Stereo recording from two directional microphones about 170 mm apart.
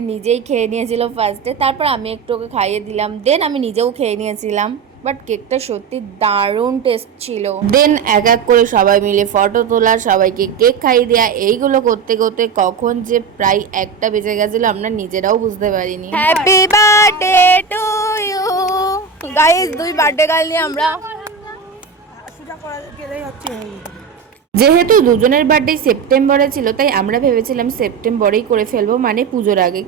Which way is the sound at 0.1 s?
40° right (ahead or behind).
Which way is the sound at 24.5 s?
65° right (ahead or behind).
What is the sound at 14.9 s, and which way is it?
Speech, 50° right (ahead or behind).